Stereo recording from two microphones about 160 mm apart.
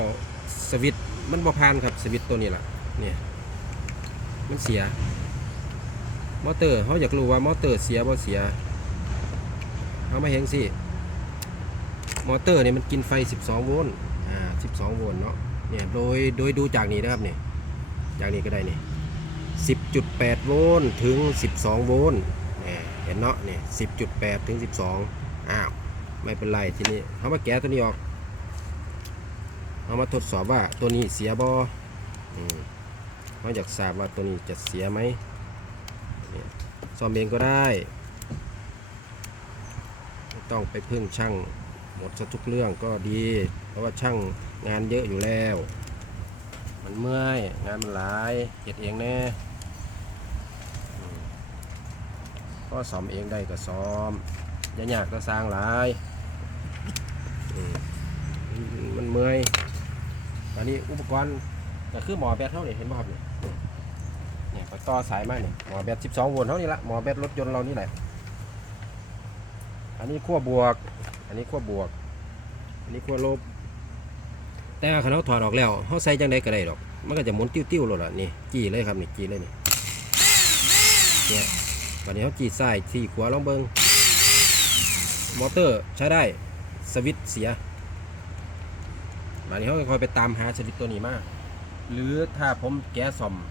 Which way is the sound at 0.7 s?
80° right.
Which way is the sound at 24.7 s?
90° right.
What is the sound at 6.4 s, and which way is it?
Speech, 90° right.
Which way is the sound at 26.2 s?
70° right (ahead or behind).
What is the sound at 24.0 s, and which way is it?
Speech, 75° right (ahead or behind).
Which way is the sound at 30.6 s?
55° right (ahead or behind).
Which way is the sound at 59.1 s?
75° right (ahead or behind).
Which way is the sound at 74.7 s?
60° right (ahead or behind).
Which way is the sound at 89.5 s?
85° right.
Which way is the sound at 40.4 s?
60° right (ahead or behind).